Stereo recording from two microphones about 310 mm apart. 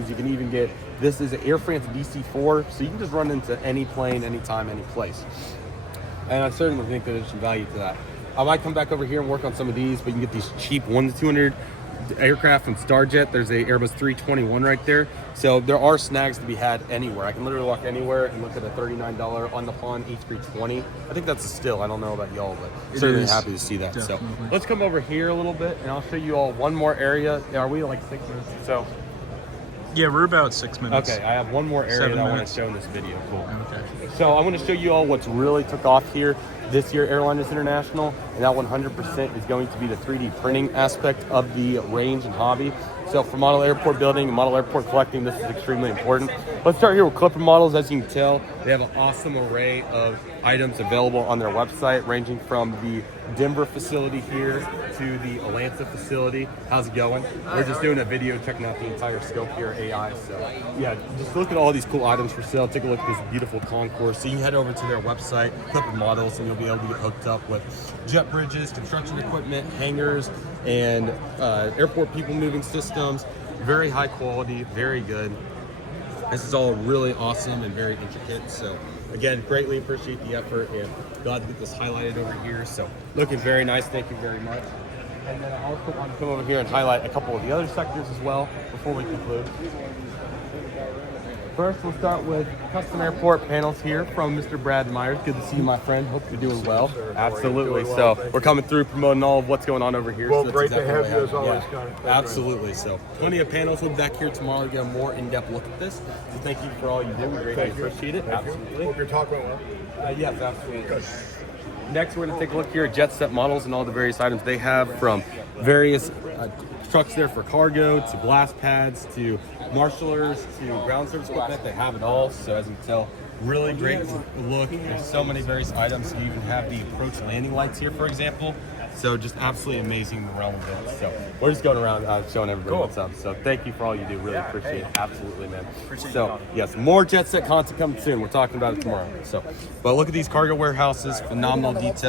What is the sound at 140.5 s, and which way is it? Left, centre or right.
Speech, centre.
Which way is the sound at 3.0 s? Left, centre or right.
Centre.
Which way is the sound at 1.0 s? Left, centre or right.
Centre.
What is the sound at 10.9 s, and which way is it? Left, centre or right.
Speech, right.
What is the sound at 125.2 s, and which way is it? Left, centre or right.
Speech, centre.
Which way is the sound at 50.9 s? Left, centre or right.
Centre.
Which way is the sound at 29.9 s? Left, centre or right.
Centre.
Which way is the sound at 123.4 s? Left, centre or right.
Left.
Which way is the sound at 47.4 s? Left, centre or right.
Centre.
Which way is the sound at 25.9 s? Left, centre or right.
Centre.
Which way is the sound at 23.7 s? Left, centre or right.
Right.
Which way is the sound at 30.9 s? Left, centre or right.
Right.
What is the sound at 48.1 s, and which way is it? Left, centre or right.
Speech, right.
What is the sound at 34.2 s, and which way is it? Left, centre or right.
Speech, right.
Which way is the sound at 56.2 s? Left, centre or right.
Right.